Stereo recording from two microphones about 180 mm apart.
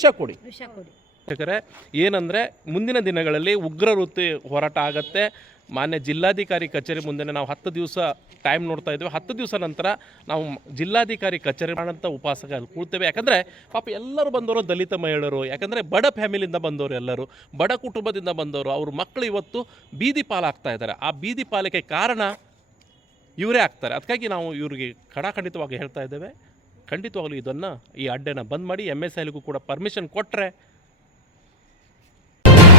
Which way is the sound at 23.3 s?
Centre (ahead or behind).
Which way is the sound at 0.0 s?
20° right (ahead or behind).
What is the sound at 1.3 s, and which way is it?
A man's voice, 5° left (ahead or behind).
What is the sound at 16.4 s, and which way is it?
A man's voice, centre (ahead or behind).